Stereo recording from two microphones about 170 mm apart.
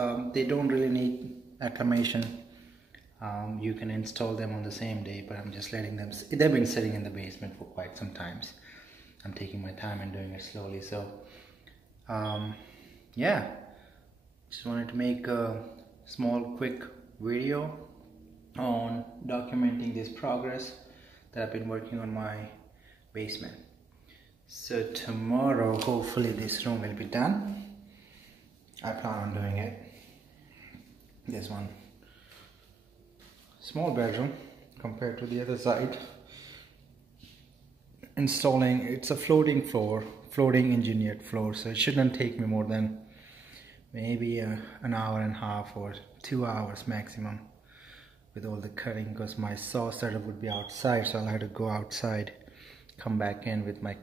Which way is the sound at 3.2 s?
Centre (ahead or behind).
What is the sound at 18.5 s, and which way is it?
Speech, 5° left (ahead or behind).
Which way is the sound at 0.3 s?
5° right (ahead or behind).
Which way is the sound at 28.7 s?
20° right (ahead or behind).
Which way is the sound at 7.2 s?
10° left (ahead or behind).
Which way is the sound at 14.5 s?
10° right (ahead or behind).